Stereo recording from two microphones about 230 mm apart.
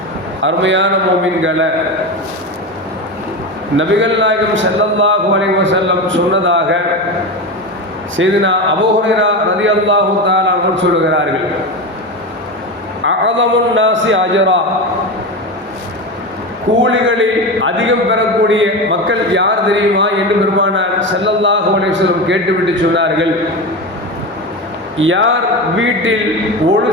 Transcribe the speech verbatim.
அருமையான மோமின்களே, நபிகள் நாயகம் ஸல்லல்லாஹு அலைஹி வஸல்லம் சொன்னதாக சையதுனா அபூ ஹுரைரா ரலியல்லாஹு தஆலா அவர்கள் சொல்கிறார்கள், அஅதமுன் நாஸி அஜரா, கூலிகளில் அதிகம் பெறக்கூடிய மக்கள் யார் தெரியுமா என்று பெருமானார் ஸல்லல்லாஹு அலைஹி வஸல்லம் கேட்டுவிட்டு சொன்னார்கள், யார் வீட்டில் ஒழு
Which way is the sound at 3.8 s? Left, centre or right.
Right.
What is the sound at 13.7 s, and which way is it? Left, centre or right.
A man's voice, right.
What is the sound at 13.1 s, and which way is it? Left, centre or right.
A man's voice, right.